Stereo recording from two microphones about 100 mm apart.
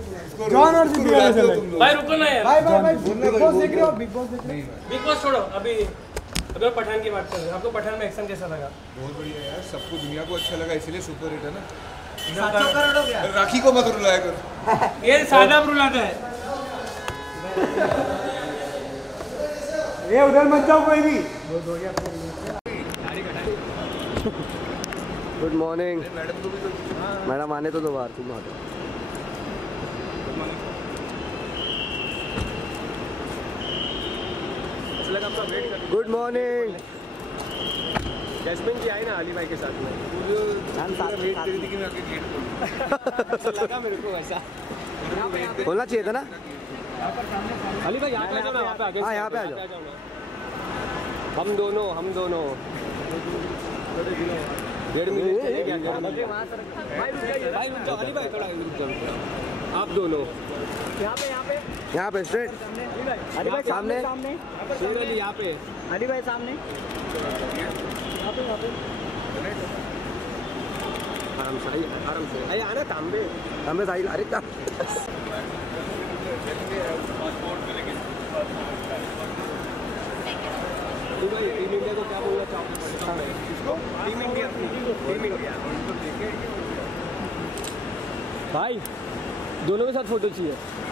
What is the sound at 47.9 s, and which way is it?
Speech, 60° right (ahead or behind).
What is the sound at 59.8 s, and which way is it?
Speech, 65° right (ahead or behind).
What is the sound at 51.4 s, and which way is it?
Speech, 55° right (ahead or behind).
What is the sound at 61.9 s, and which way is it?
Speech, centre (ahead or behind).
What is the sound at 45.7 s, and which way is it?
Speech, centre (ahead or behind).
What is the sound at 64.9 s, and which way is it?
Speech, 45° right (ahead or behind).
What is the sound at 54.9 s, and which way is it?
Speech, 40° right (ahead or behind).